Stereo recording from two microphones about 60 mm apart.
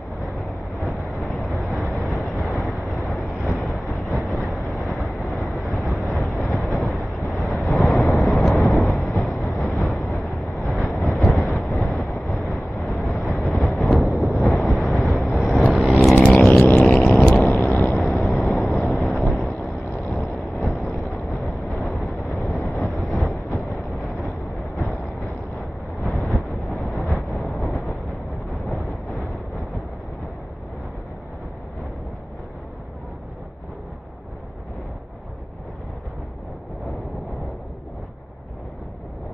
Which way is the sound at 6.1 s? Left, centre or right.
Centre.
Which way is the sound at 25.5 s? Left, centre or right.
Centre.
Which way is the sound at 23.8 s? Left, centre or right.
Centre.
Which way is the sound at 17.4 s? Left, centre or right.
Left.